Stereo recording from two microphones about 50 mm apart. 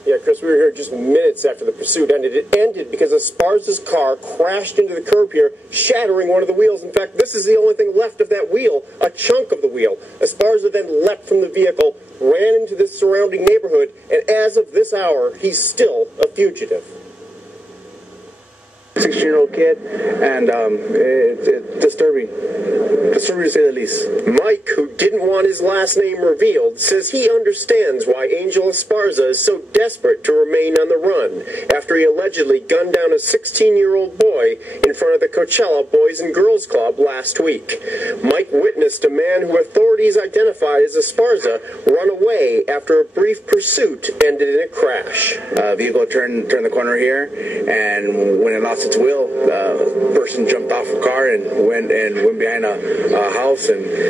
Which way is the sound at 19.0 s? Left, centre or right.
Right.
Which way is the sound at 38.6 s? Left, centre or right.
Right.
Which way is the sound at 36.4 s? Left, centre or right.
Right.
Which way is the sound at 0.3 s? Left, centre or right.
Right.